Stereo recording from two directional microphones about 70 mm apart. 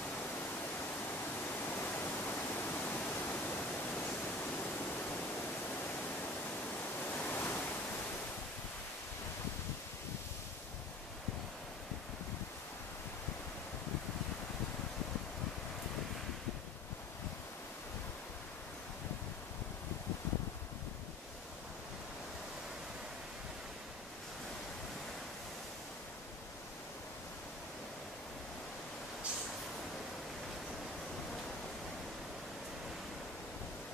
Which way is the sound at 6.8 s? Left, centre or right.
Left.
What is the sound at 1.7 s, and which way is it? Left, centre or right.
Pink noise, left.